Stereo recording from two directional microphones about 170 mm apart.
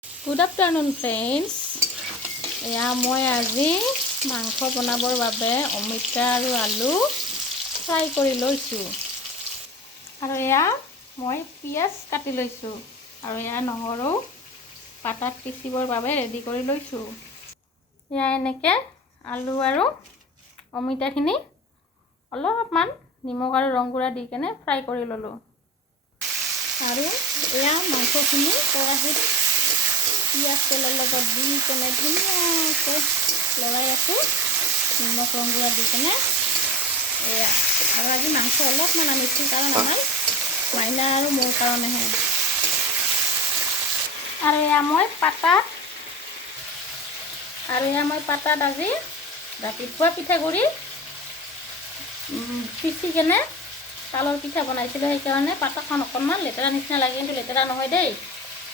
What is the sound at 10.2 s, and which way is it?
Speech, 15° left (ahead or behind).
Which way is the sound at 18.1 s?
5° left (ahead or behind).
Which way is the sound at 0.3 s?
10° left (ahead or behind).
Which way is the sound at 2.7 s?
10° left (ahead or behind).